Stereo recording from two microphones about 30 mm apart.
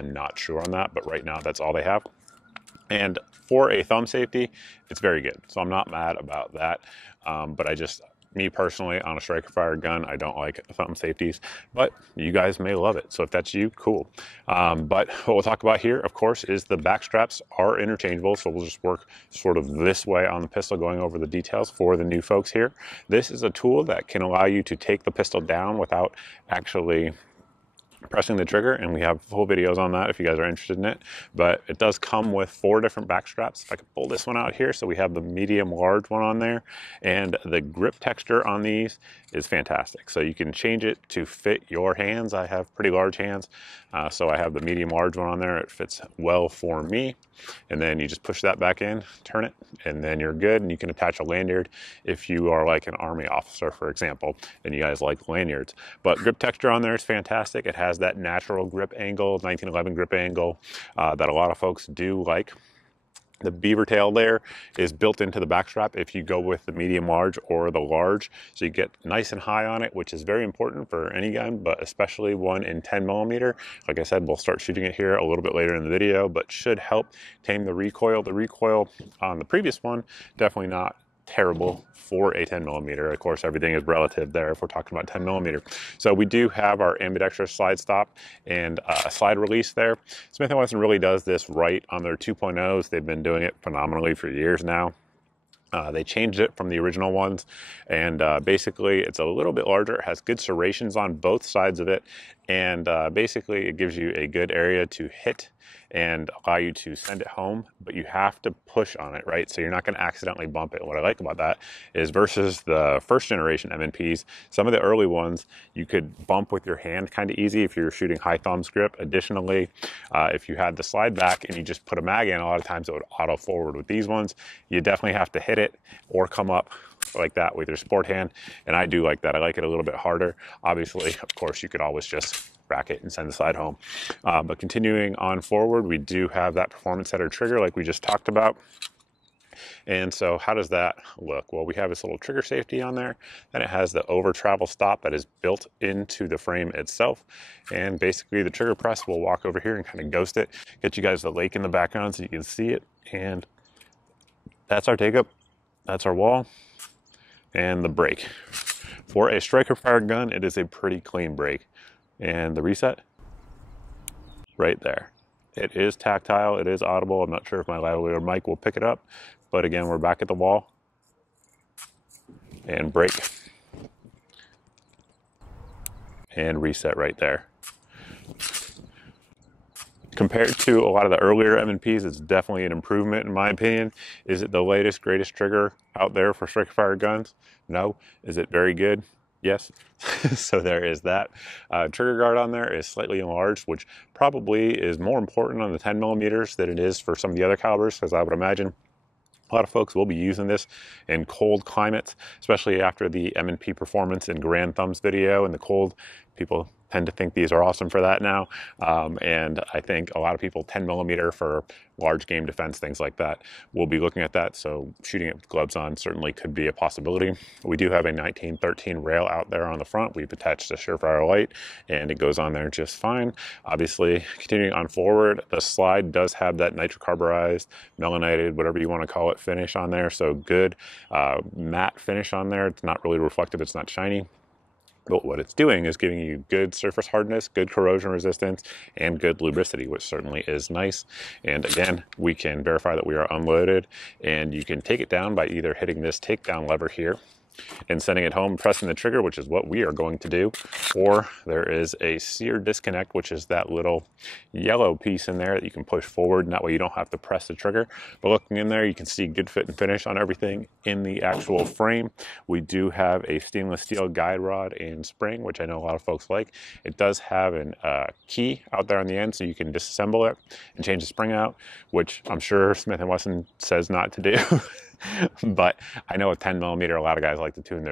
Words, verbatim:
I'm not sure on that, but right now that's all they have. And for a thumb safety, it's very good. So I'm not mad about that. Um, but I just, me personally, on a striker fire gun, I don't like thumb safeties, but you guys may love it. So if that's you, cool. Um, but what we'll talk about here, of course, is the back straps are interchangeable. So we'll just work sort of this way on the pistol, going over the details for the new folks here. This is a tool that can allow you to take the pistol down without actually pressing the trigger, and we have full videos on that if you guys are interested in it. But it does come with four different back straps. If I could pull this one out here, so we have the medium large one on there, and the grip texture on these is fantastic. So you can change it to fit your hands. I have pretty large hands, uh, so I have the medium large one on there. It fits well for me. And then you just push that back in, turn it, and then you're good. And you can attach a lanyard if you are like an Army officer, for example, and you guys like lanyards. But grip texture on there is fantastic. It has that natural grip angle, nineteen eleven grip angle, uh, that a lot of folks do like. The beaver tail there is built into the back strap if you go with the medium large or the large. So you get nice and high on it, which is very important for any gun, but especially one in ten millimeter. Like I said, we'll start shooting it here a little bit later in the video, but should help tame the recoil. The recoil on the previous one, definitely not terrible for a ten millimeter. Of course, everything is relative there if we're talking about ten millimeter. So we do have our ambidextrous slide stop and uh, a slide release there. Smith and Wesson really does this right on their two point ohs. They've been doing it phenomenally for years now. Uh, they changed it from the original ones, and uh, basically it's a little bit larger. It has good serrations on both sides of it, and uh, basically it gives you a good area to hit and allow you to send it home, but you have to push on it, right? So you're not going to accidentally bump it. What I like about that is versus the first generation M and Ps, some of the early ones, you could bump with your hand kind of easy if you're shooting high thumb grip. Additionally, uh, if you had the slide back and you just put a mag in, a lot of times it would auto forward. With these ones, you definitely have to hit it or come up like that with your sport hand, and I do like that. I like it a little bit harder. Obviously, of course, you could always just rack it and send the slide home. Uh, but continuing on forward, we do have that performance header trigger like we just talked about. And so how does that look? Well, we have this little trigger safety on there. Then it has the over travel stop that is built into the frame itself. And basically the trigger press, we'll walk over here and kind of ghost it, get you guys the lake in the background so you can see it. And that's our take up. That's our wall and the brake. For a striker fire gun, it is a pretty clean brake. And the reset right there. It is tactile, it is audible. I'm not sure if my lavalier mic will pick it up, but again, we're back at the wall and brake and reset right there. Compared to a lot of the earlier M and Ps, it's definitely an improvement in my opinion. Is it the latest, greatest trigger out there for striker fire guns? No. Is it very good? Yes. So there is that. Uh, trigger guard on there is slightly enlarged, which probably is more important on the ten millimeters than it is for some of the other calibers, because I would imagine a lot of folks will be using this in cold climates, especially after the M and P performance in Grand Thumbs video in the cold. People tend to think these are awesome for that now. Um, and I think a lot of people, ten millimeter for large game defense, things like that, will be looking at that. So shooting it with gloves on certainly could be a possibility. We do have a nineteen thirteen rail out there on the front. We've attached a Surefire light and it goes on there just fine. Obviously, continuing on forward, the slide does have that nitrocarburized, melanated, whatever you want to call it, finish on there. So good uh, matte finish on there. It's not really reflective, it's not shiny. But what it's doing is giving you good surface hardness, good corrosion resistance, and good lubricity, which certainly is nice. And again, we can verify that we are unloaded, and you can take it down by either hitting this takedown lever here and sending it home, pressing the trigger, which is what we are going to do. Or there is a sear disconnect, which is that little yellow piece in there that you can push forward, and that way you don't have to press the trigger. But looking in there, you can see good fit and finish on everything in the actual frame. We do have a stainless steel guide rod and spring, which I know a lot of folks like. It does have a uh, key out there on the end, so you can disassemble it and change the spring out, which I'm sure Smith and Wesson says not to do. But I know with ten millimeter, a lot of guys like to tune their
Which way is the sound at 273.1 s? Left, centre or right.
Right.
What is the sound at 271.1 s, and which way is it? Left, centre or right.
Speech, left.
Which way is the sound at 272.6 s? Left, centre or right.
Right.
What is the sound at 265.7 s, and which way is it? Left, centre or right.
Speech, centre.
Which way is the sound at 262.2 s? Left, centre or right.
Right.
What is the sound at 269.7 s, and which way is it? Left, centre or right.
Speech, centre.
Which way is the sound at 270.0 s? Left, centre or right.
Centre.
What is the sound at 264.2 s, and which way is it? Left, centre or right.
Speech, centre.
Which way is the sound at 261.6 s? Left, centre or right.
Right.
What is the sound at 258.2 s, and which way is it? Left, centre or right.
Speech, centre.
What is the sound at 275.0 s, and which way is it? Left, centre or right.
Speech, right.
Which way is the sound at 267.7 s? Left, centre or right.
Centre.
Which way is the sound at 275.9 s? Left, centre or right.
Right.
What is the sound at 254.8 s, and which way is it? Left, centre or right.
Speech, left.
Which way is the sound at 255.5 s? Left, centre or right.
Left.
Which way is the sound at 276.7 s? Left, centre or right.
Centre.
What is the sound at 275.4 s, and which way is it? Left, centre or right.
Speech, centre.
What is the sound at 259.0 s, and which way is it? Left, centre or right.
Speech, centre.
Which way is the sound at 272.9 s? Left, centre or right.
Centre.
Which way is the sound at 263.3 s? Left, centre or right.
Right.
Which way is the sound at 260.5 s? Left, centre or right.
Left.